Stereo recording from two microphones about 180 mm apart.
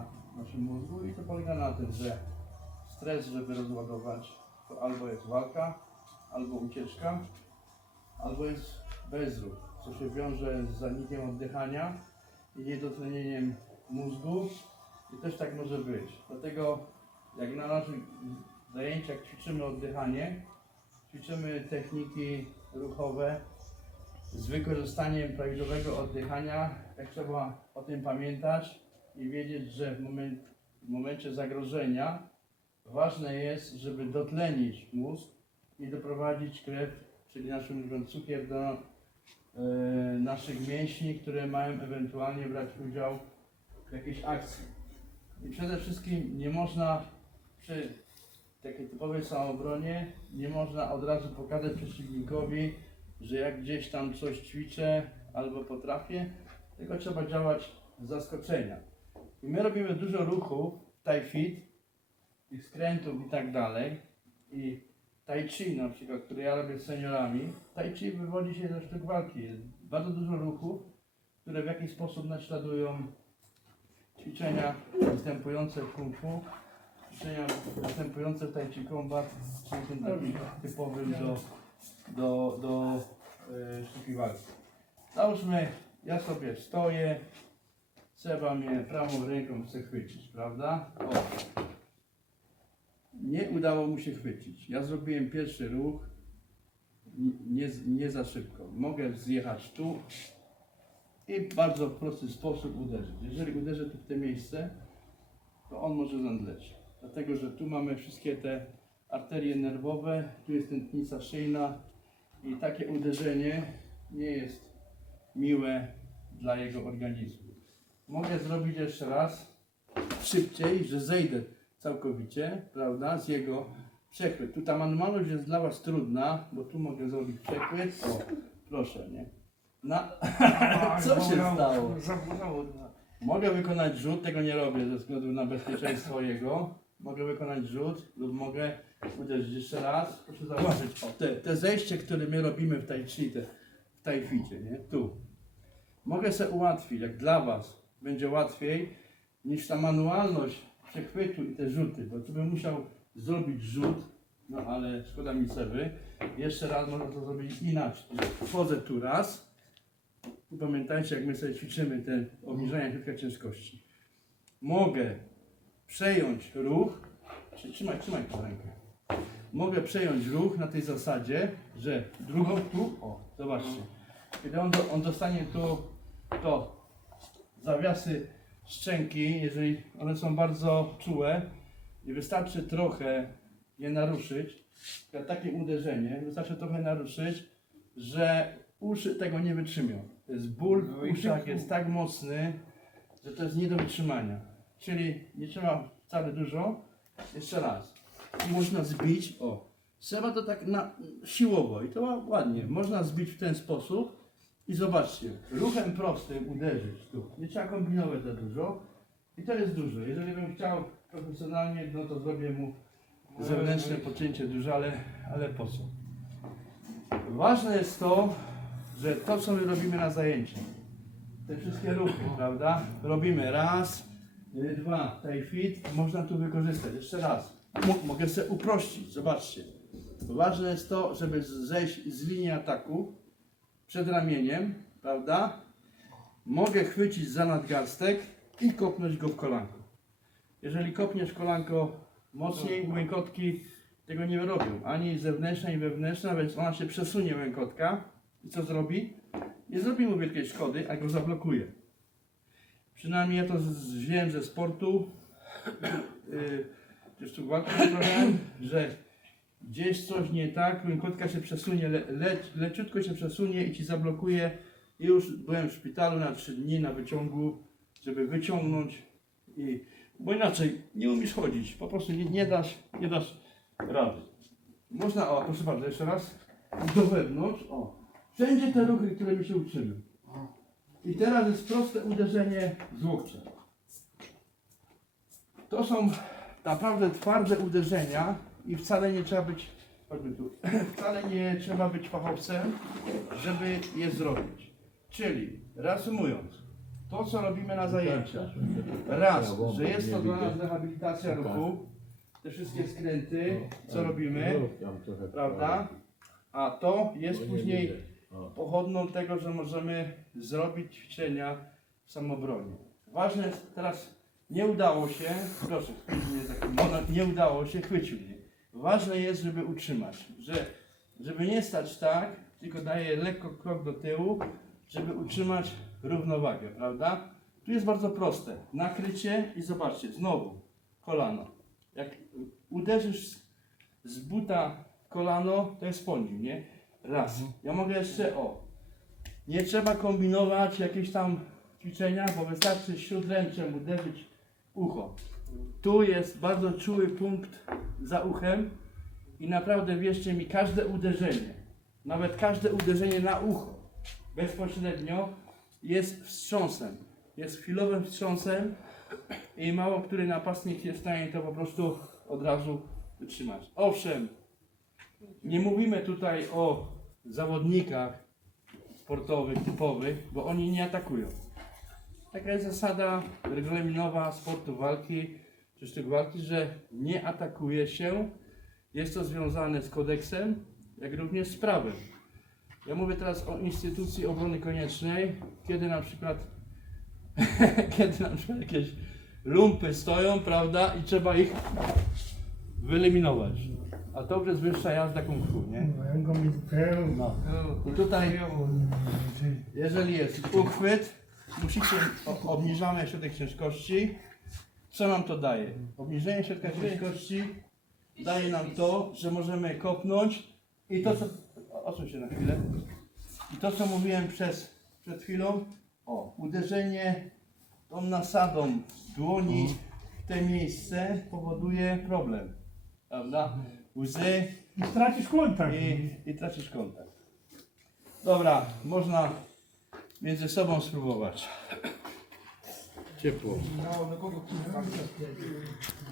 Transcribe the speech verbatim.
w naszym mózgu i to polega na tym, że stres, żeby rozładować, to albo jest walka, albo ucieczka, albo jest bezruch, co się wiąże z zanikiem oddychania i niedotlenieniem mózgu i też tak może być. Dlatego jak na naszych zajęciach ćwiczymy oddychanie, ćwiczymy techniki ruchowe z wykorzystaniem prawidłowego oddychania, jak trzeba o tym pamiętać i wiedzieć, że w, moment, w momencie zagrożenia ważne jest, żeby dotlenić mózg i doprowadzić krew, czyli naszym mówiąc cukier, do y, naszych mięśni, które mają ewentualnie brać udział w jakiejś akcji. I przede wszystkim nie można przy takiej typowej samoobronie, nie można od razu pokazać przeciwnikowi, że jak gdzieś tam coś ćwiczę albo potrafię, tylko trzeba działać z zaskoczenia. I my robimy dużo ruchów, tai fit, tych skrętów i tak dalej. I tai chi na przykład, które ja robię z seniorami, tai chi wywodzi się ze sztuk walki. Jest bardzo dużo ruchów, które w jakiś sposób naśladują ćwiczenia występujące w kung fu, ćwiczenia występujące w tai chi combat, czyli tym takim typowym do, do, do yy, sztuki walki. Załóżmy, ja sobie stoję, trzeba mnie prawą ręką chce chwycić, prawda? O. Nie udało mu się chwycić. Ja zrobiłem pierwszy ruch, nie, nie za szybko. Mogę zjechać tu i w bardzo prosty sposób uderzyć. Jeżeli uderzę tu w te miejsce, to on może zemdleć. Dlatego, że tu mamy wszystkie te arterie nerwowe, tu jest tętnica szyjna i takie uderzenie nie jest miłe dla jego organizmu. Mogę zrobić jeszcze raz szybciej, że zejdę całkowicie, prawda, z jego przechwyt. Tu ta manualność jest dla Was trudna, bo tu mogę zrobić przechwyt. O, proszę, nie? Na... Co się stało? Mogę wykonać rzut, tego nie robię ze względu na bezpieczeństwo jego. Mogę wykonać rzut lub mogę uderzyć jeszcze raz. Proszę zauważyć, o, te, te zejście, które my robimy w tai chi, te, w tai ficie, nie? Tu. Mogę sobie ułatwić, jak dla Was będzie łatwiej niż ta manualność przechwytu i te rzuty, bo tu bym musiał zrobić rzut, no ale szkoda mi sewy. Jeszcze raz można to zrobić inaczej. Wchodzę tu raz i pamiętajcie, jak my sobie ćwiczymy te obniżania środka ciężkości. Mogę przejąć ruch, czyli trzymaj, trzymaj tę rękę. Mogę przejąć ruch na tej zasadzie, że drugą tu, o, zobaczcie. Kiedy on, do, on dostanie tu, to zawiasy szczęki, jeżeli one są bardzo czułe i wystarczy trochę je naruszyć, takie uderzenie, wystarczy trochę naruszyć, że uszy tego nie wytrzymią. To jest ból w uszach jest tak mocny, że to jest nie do wytrzymania. Czyli nie trzeba wcale dużo. Jeszcze raz. I można zbić, o, trzeba to tak na, siłowo i to ładnie. Można zbić w ten sposób. I zobaczcie, ruchem prostym uderzyć tu. Nie trzeba kombinować za dużo. I to jest dużo. Jeżeli bym chciał profesjonalnie, no to zrobię mu zewnętrzne pocięcie duże, ale, ale po co? Ważne jest to, że to, co my robimy na zajęciu, te wszystkie ruchy, prawda? Robimy raz, dwa, tai fit, można tu wykorzystać. Jeszcze raz. Mogę sobie uprościć, zobaczcie. Ważne jest to, żeby zejść z linii ataku przed ramieniem, prawda? Mogę chwycić za nadgarstek i kopnąć go w kolanko. Jeżeli kopniesz kolanko mocniej, łękotki tego nie robią. Ani zewnętrzna, ani wewnętrzna, więc ona się przesunie, łękotka. I co zrobi? Nie zrobi mu wielkiej szkody, a go zablokuje. Przynajmniej ja to wziąłem ze sportu, gdzieś tu walkę zrobiłem, że gdzieś coś nie tak, łękotka się przesunie, le, le, leciutko się przesunie i ci zablokuje. I już byłem w szpitalu na trzy dni na wyciągu, żeby wyciągnąć, i, bo inaczej nie umiesz chodzić, po prostu nie, nie dasz, nie dasz rady. Można, o proszę bardzo, jeszcze raz, do wewnątrz, o, wszędzie te ruchy, które mi się uczyły. I teraz jest proste uderzenie z łokcia. To są naprawdę twarde uderzenia i wcale nie trzeba być, chodźmy tu, wcale nie trzeba być fachowcem, żeby je zrobić. Czyli, reasumując, to co robimy na zajęciach, raz, że jest to dla nas rehabilitacja ruchu, te wszystkie skręty, co robimy, prawda, a to jest później pochodną tego, że możemy zrobić ćwiczenia w samobronie. Ważne jest teraz, nie udało się, proszę, mnie, nie udało się, chwycił mnie. Ważne jest, żeby utrzymać, że, żeby nie stać tak, tylko daję lekko krok do tyłu, żeby utrzymać równowagę, prawda? Tu jest bardzo proste. Nakrycie i zobaczcie, znowu kolano. Jak uderzysz z buta w kolano, to jest spądził, nie? Raz. Ja mogę jeszcze, o. Nie trzeba kombinować jakieś tam ćwiczenia, bo wystarczy śródręczem uderzyć ucho. Tu jest bardzo czuły punkt za uchem i naprawdę wierzcie mi, każde uderzenie, nawet każde uderzenie na ucho bezpośrednio jest wstrząsem, jest chwilowym wstrząsem i mało który napastnik jest w stanie to po prostu od razu wytrzymać. Owszem, nie mówimy tutaj o zawodnikach sportowych, typowych, bo oni nie atakują. Taka jest zasada regulaminowa sportu walki, czy sztuk walki, że nie atakuje się. Jest to związane z kodeksem, jak również z prawem. Ja mówię teraz o instytucji obrony koniecznej, kiedy na przykład, kiedy na przykład jakieś lumpy stoją, prawda, i trzeba ich wyeliminować. A to już jest wyższa jazda kung fu, nie? No. I tutaj, jeżeli jest uchwyt, musicie, obniżamy środek ciężkości. Co nam to daje? Obniżenie środka ciężkości daje nam to, że możemy kopnąć i to co, odsuń się na chwilę, i to co mówiłem przez, przed chwilą, o, uderzenie tą nasadą dłoni w te miejsce powoduje problem, prawda? Łzy i stracisz kontakt. I, i tracisz kontakt. Dobra, można między sobą spróbować. Ciepło.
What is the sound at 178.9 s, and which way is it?
Speech, 10° left (ahead or behind).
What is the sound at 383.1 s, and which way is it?
Speech, 15° left (ahead or behind).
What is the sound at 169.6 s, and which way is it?
Speech, 20° left (ahead or behind).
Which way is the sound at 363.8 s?
15° left (ahead or behind).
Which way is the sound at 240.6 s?
15° left (ahead or behind).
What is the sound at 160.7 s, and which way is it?
Speech, 15° left (ahead or behind).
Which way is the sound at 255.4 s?
10° right (ahead or behind).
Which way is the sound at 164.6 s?
15° left (ahead or behind).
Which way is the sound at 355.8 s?
15° left (ahead or behind).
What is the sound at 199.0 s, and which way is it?
A man's voice, 20° left (ahead or behind).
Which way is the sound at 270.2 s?
10° left (ahead or behind).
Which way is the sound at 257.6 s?
10° right (ahead or behind).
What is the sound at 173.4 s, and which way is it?
Speech, 5° left (ahead or behind).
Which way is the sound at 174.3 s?
10° left (ahead or behind).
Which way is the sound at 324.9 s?
20° left (ahead or behind).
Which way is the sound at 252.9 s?
10° left (ahead or behind).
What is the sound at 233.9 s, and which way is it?
A man's voice, 20° left (ahead or behind).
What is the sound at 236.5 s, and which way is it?
Speech, 15° left (ahead or behind).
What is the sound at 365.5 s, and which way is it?
A man's voice, 15° left (ahead or behind).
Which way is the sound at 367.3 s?
20° left (ahead or behind).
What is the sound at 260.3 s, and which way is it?
Speech, 10° left (ahead or behind).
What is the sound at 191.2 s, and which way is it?
Speech, centre (ahead or behind).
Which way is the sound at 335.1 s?
20° left (ahead or behind).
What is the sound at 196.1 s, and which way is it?
Speech, 5° left (ahead or behind).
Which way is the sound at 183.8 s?
10° left (ahead or behind).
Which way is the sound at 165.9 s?
15° left (ahead or behind).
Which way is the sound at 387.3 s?
20° left (ahead or behind).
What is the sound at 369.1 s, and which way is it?
Speech, 15° left (ahead or behind).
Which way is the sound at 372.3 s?
15° left (ahead or behind).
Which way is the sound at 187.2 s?
5° left (ahead or behind).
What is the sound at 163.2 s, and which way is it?
Speech, 15° left (ahead or behind).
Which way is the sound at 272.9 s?
20° right (ahead or behind).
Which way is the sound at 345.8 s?
15° left (ahead or behind).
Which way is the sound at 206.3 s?
10° left (ahead or behind).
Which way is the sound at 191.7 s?
10° left (ahead or behind).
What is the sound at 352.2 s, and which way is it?
A man's voice, 10° left (ahead or behind).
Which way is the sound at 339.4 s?
15° left (ahead or behind).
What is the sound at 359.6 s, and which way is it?
A man's voice, 10° left (ahead or behind).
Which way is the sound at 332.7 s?
15° left (ahead or behind).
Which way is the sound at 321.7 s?
20° left (ahead or behind).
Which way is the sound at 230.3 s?
20° left (ahead or behind).